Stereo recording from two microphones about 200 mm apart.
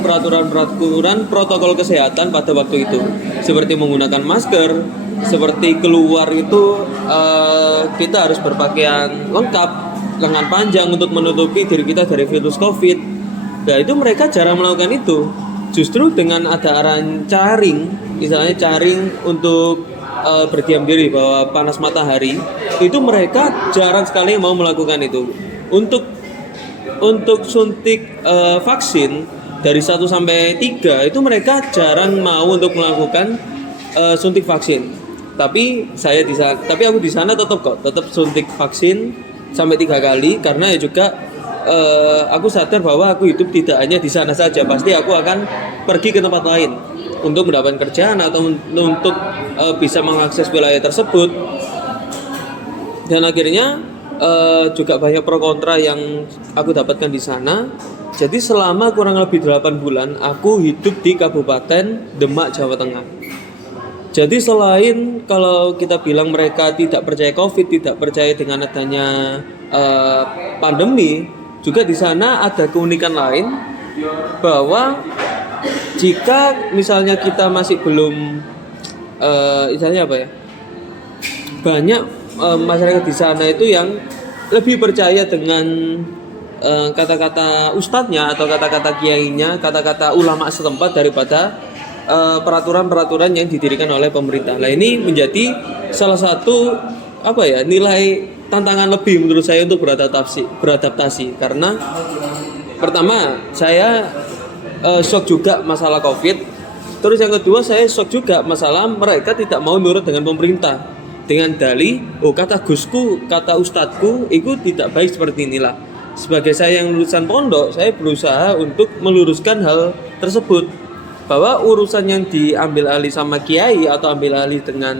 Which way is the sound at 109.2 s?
10° left (ahead or behind).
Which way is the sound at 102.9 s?
25° left (ahead or behind).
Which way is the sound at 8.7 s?
5° left (ahead or behind).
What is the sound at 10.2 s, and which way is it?
A man's voice, 30° left (ahead or behind).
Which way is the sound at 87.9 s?
5° left (ahead or behind).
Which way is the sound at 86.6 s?
30° left (ahead or behind).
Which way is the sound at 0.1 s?
30° left (ahead or behind).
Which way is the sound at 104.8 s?
25° left (ahead or behind).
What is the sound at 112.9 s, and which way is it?
A man's voice, 25° left (ahead or behind).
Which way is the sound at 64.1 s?
25° left (ahead or behind).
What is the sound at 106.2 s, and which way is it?
A man's voice, centre (ahead or behind).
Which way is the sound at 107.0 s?
20° left (ahead or behind).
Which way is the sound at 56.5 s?
25° left (ahead or behind).